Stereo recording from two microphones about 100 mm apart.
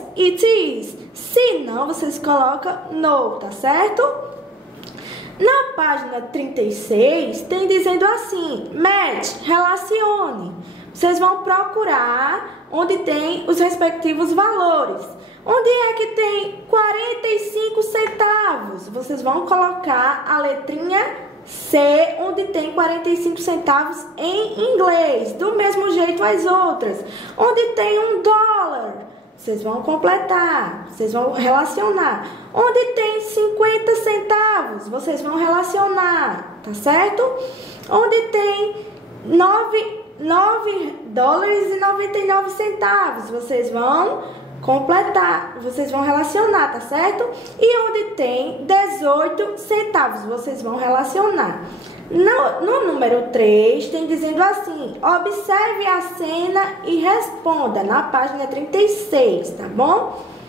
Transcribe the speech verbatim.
it is. Se não, vocês colocam no, tá certo? Na página trinta e seis, tem dizendo assim, match, relacione. Vocês vão procurar onde tem os respectivos valores. Onde é que tem quarenta e cinco centavos? Vocês vão colocar a letrinha C, onde tem quarenta e cinco centavos em inglês. Do mesmo jeito as outras. Onde tem um dólar, vocês vão completar, vocês vão relacionar. Onde tem cinquenta centavos, vocês vão relacionar, tá certo? Onde tem nove dólares e noventa e nove centavos, vocês vão completar, vocês vão relacionar, tá certo? E onde tem dezoito centavos, vocês vão relacionar. No, no número três, tem dizendo assim, observe a cena e responda, na página trinta e seis, tá bom?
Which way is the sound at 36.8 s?
55° right (ahead or behind).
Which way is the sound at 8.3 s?
50° right (ahead or behind).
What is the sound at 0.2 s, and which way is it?
A woman's voice, 55° right (ahead or behind).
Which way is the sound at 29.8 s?
55° right (ahead or behind).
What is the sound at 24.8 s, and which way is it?
A woman's voice, 80° right.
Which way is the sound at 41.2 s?
50° right (ahead or behind).